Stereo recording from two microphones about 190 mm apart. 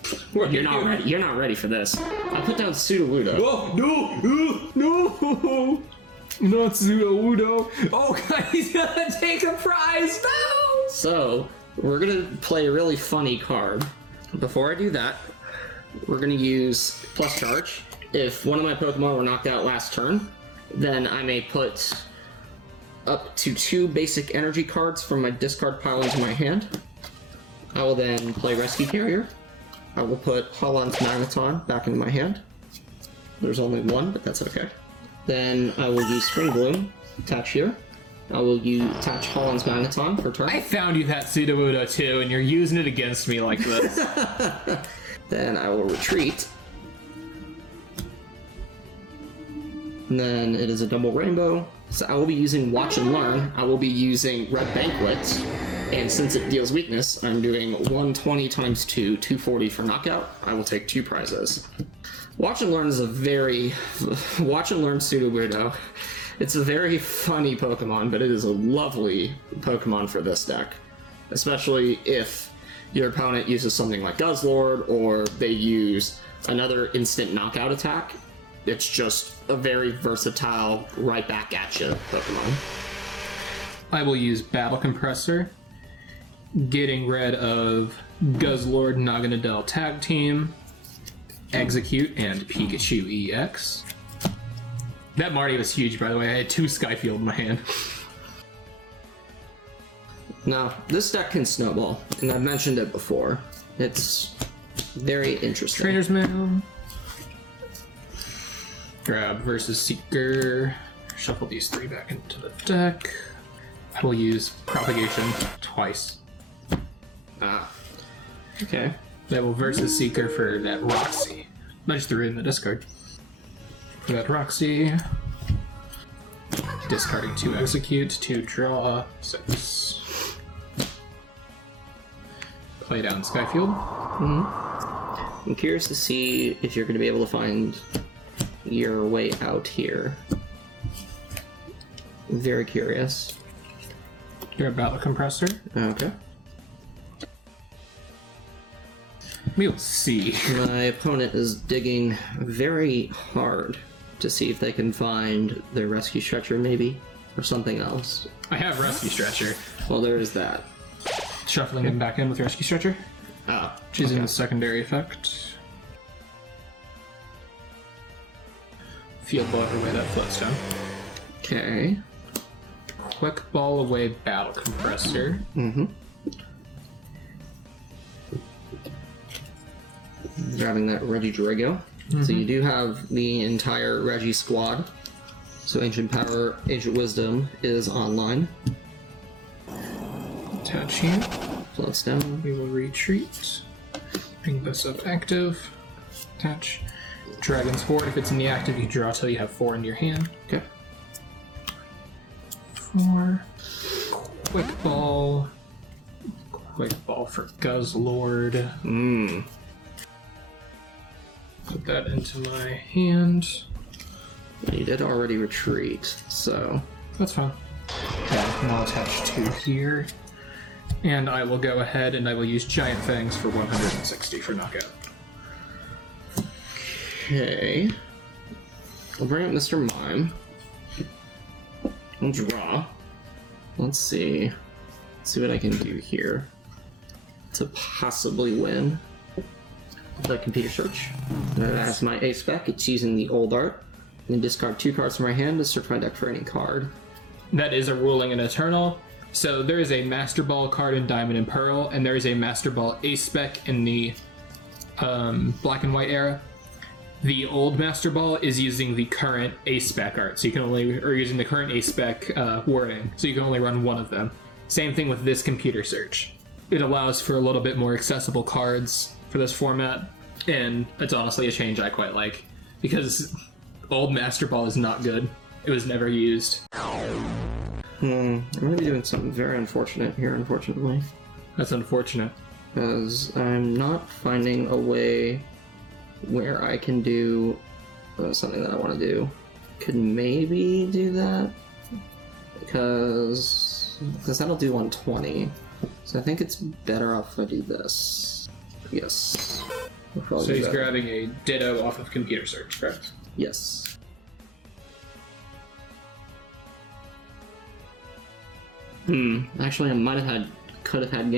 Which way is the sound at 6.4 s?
55° left (ahead or behind).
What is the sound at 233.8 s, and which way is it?
Speech, 50° right (ahead or behind).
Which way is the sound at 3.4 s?
65° left (ahead or behind).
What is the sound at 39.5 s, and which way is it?
Speech, 45° right (ahead or behind).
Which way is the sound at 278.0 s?
50° right (ahead or behind).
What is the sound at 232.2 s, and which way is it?
Speech, 45° right (ahead or behind).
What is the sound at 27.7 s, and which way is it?
Speech, 50° right (ahead or behind).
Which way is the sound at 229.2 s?
50° right (ahead or behind).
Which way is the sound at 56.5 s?
45° right (ahead or behind).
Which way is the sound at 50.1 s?
50° right (ahead or behind).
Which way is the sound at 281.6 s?
65° left (ahead or behind).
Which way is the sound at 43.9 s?
50° right (ahead or behind).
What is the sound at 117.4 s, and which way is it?
Speech, 50° right (ahead or behind).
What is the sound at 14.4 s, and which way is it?
Speech, 65° right (ahead or behind).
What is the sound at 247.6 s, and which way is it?
Speech, 70° left (ahead or behind).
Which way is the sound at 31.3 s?
50° right (ahead or behind).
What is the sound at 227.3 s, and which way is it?
Speech, 45° right (ahead or behind).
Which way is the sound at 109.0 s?
60° left (ahead or behind).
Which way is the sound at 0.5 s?
40° right (ahead or behind).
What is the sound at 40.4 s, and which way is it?
Speech, 60° left (ahead or behind).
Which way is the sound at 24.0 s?
50° right (ahead or behind).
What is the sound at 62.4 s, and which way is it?
Speech, 45° right (ahead or behind).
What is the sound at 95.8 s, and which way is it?
Speech, 60° left (ahead or behind).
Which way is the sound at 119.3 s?
70° left (ahead or behind).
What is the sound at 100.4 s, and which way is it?
Speech, 50° right (ahead or behind).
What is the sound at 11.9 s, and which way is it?
Speech, 50° right (ahead or behind).